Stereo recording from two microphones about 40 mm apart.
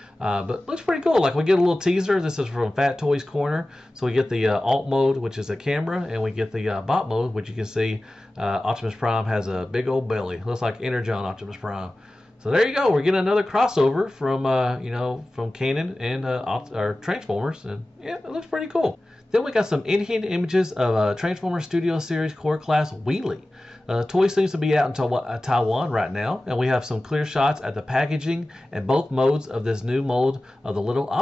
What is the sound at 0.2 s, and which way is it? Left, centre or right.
Speech, right.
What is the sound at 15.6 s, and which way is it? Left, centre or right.
Speech, centre.